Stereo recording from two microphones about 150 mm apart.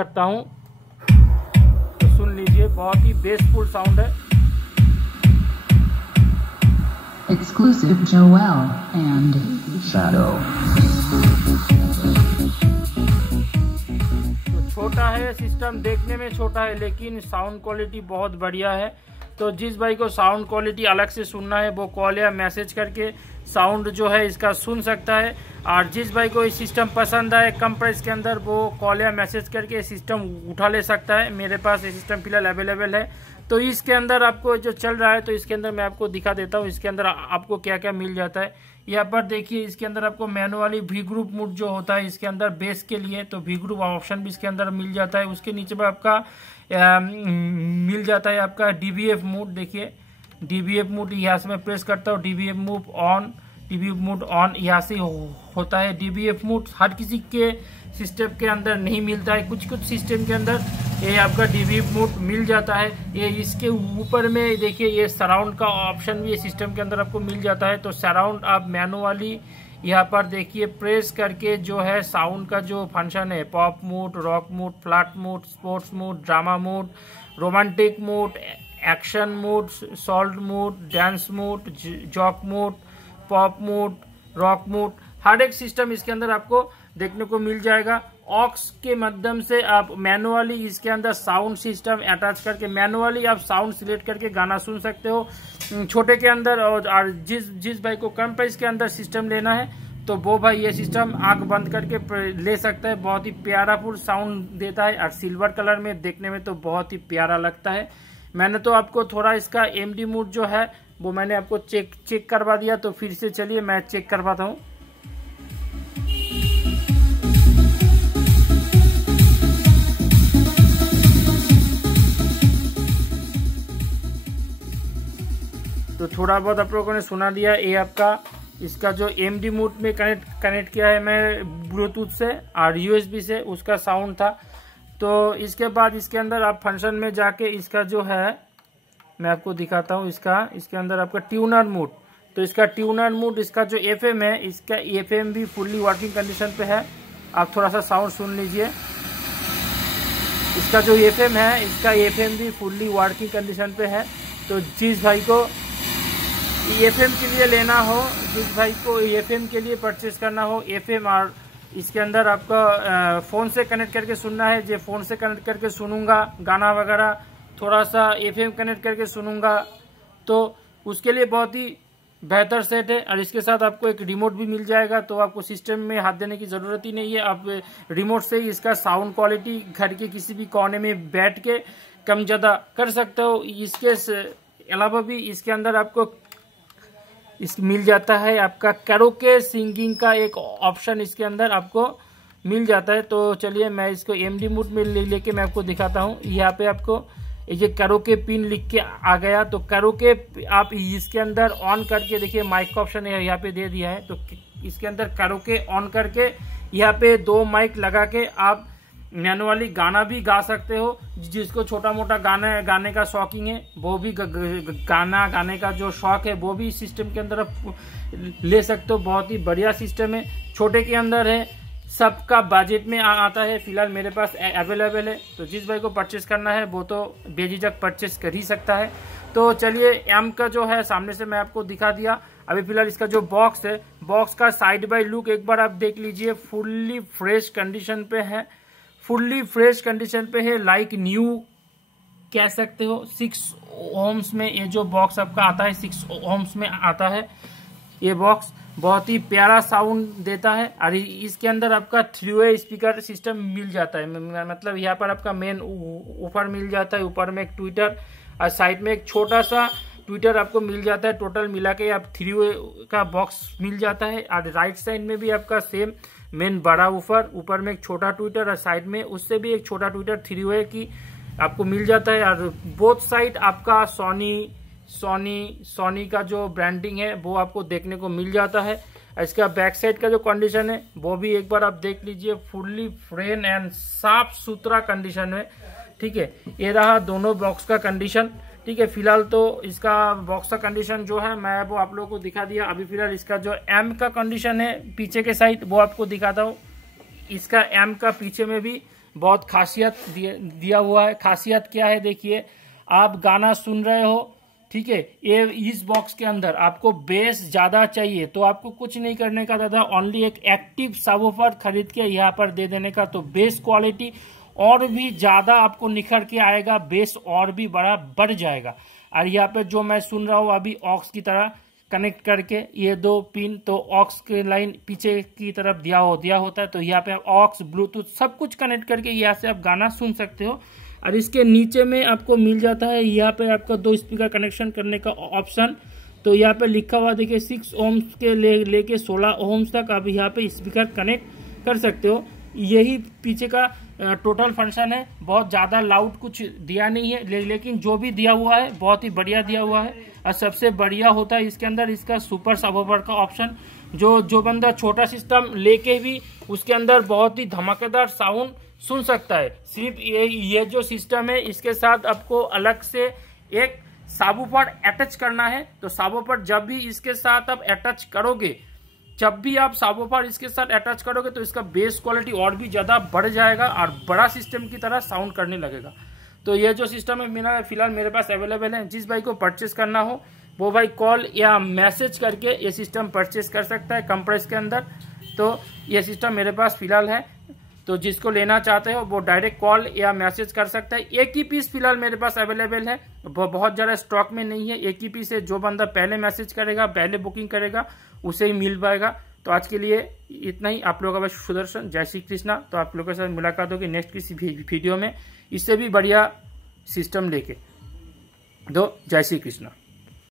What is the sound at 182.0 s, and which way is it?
Speech, 35° right (ahead or behind).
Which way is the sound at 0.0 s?
5° left (ahead or behind).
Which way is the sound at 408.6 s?
20° right (ahead or behind).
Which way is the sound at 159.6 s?
20° right (ahead or behind).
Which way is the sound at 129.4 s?
10° left (ahead or behind).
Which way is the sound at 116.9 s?
35° right (ahead or behind).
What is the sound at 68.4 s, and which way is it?
Speech, 10° right (ahead or behind).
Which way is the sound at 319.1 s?
60° right (ahead or behind).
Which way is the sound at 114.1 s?
20° right (ahead or behind).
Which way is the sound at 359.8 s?
50° right (ahead or behind).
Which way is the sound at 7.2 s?
40° right (ahead or behind).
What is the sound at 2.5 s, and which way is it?
Speech, 15° left (ahead or behind).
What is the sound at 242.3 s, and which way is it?
Speech, 35° right (ahead or behind).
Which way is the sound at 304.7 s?
75° right (ahead or behind).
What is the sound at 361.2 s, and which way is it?
Speech, 15° right (ahead or behind).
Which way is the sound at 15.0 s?
10° left (ahead or behind).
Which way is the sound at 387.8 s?
30° right (ahead or behind).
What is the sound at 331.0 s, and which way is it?
A man's voice, 90° right.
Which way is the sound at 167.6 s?
35° right (ahead or behind).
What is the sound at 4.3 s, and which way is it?
Music, 40° right (ahead or behind).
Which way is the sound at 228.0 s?
15° right (ahead or behind).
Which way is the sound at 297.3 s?
15° right (ahead or behind).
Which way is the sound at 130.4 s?
15° right (ahead or behind).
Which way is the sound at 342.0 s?
60° right (ahead or behind).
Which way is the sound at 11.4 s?
40° right (ahead or behind).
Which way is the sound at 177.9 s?
20° right (ahead or behind).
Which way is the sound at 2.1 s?
10° left (ahead or behind).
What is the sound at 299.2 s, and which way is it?
Speech, 70° right (ahead or behind).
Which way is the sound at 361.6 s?
Centre (ahead or behind).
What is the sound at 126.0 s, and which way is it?
Speech, 20° right (ahead or behind).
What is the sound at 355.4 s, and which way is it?
Speech, 40° right (ahead or behind).